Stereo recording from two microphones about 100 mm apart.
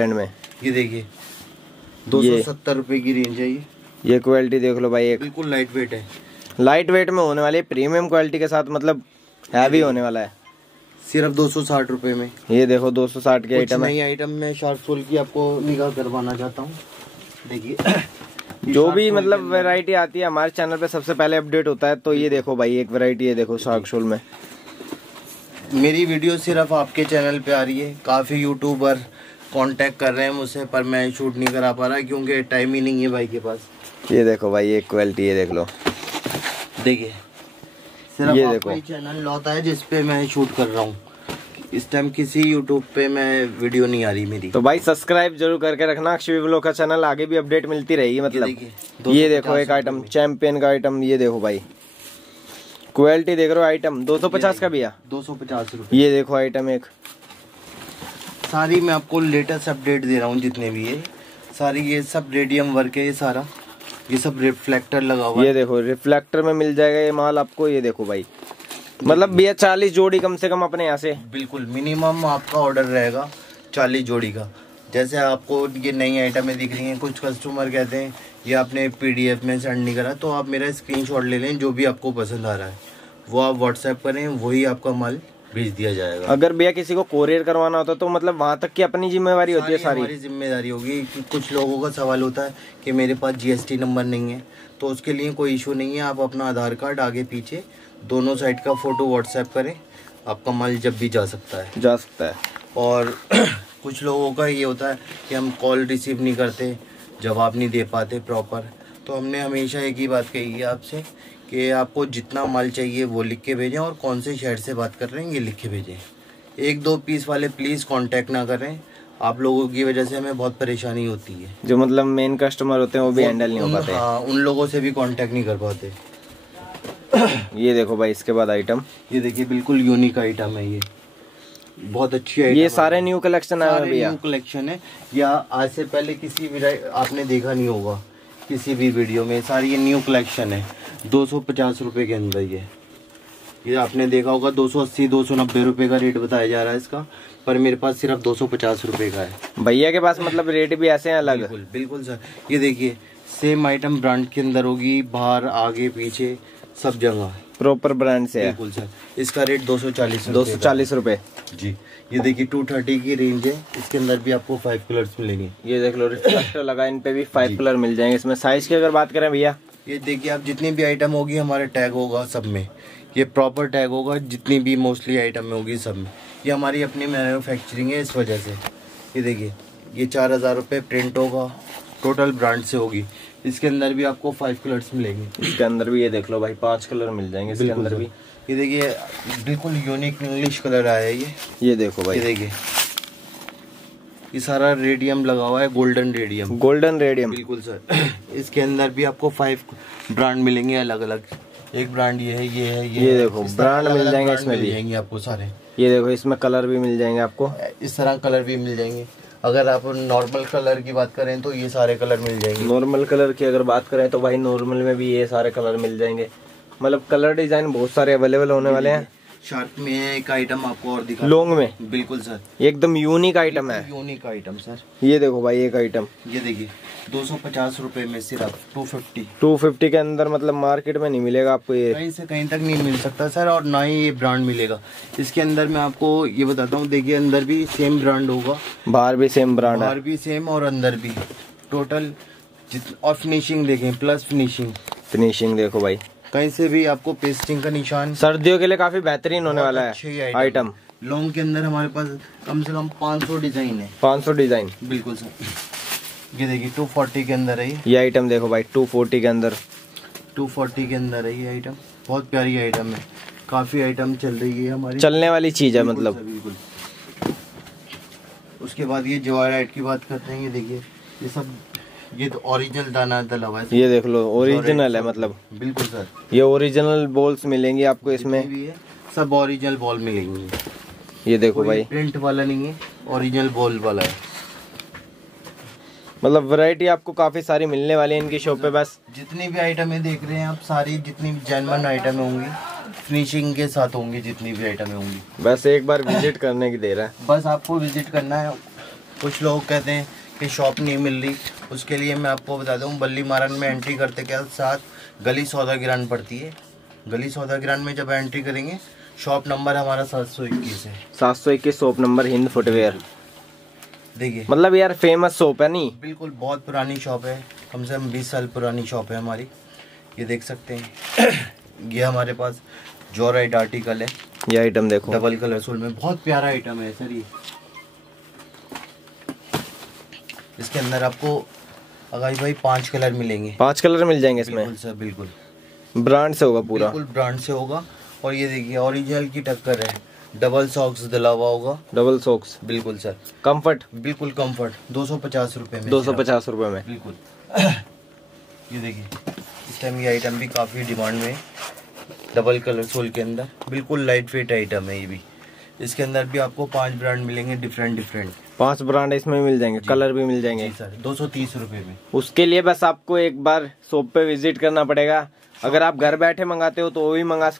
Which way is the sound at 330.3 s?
5° left (ahead or behind).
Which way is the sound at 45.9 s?
Centre (ahead or behind).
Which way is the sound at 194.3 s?
5° right (ahead or behind).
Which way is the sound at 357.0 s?
20° right (ahead or behind).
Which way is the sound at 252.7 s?
Centre (ahead or behind).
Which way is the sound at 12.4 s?
5° left (ahead or behind).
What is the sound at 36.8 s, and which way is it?
Speech, 20° right (ahead or behind).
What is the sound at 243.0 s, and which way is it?
Speech, 20° right (ahead or behind).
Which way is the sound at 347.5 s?
5° right (ahead or behind).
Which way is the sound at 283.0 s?
20° right (ahead or behind).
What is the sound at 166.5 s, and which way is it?
Speech, 10° left (ahead or behind).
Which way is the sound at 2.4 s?
25° left (ahead or behind).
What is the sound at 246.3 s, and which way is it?
Speech, 35° right (ahead or behind).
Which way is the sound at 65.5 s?
5° left (ahead or behind).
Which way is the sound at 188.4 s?
20° right (ahead or behind).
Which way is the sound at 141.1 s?
20° right (ahead or behind).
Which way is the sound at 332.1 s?
Centre (ahead or behind).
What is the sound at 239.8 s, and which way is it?
Speech, 20° right (ahead or behind).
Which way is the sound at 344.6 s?
Centre (ahead or behind).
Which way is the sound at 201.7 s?
65° left (ahead or behind).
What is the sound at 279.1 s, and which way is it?
Speech, 25° right (ahead or behind).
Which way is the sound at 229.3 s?
15° left (ahead or behind).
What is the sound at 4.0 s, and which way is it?
Speech, 5° left (ahead or behind).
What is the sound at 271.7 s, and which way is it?
A man's voice, 20° right (ahead or behind).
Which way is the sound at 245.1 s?
Centre (ahead or behind).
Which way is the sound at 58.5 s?
10° right (ahead or behind).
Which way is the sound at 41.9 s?
25° right (ahead or behind).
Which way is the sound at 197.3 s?
20° right (ahead or behind).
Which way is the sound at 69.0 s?
10° left (ahead or behind).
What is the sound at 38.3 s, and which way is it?
Speech, 15° left (ahead or behind).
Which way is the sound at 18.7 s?
15° left (ahead or behind).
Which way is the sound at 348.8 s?
Centre (ahead or behind).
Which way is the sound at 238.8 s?
10° left (ahead or behind).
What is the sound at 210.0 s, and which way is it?
Speech, 20° left (ahead or behind).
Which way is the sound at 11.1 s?
25° left (ahead or behind).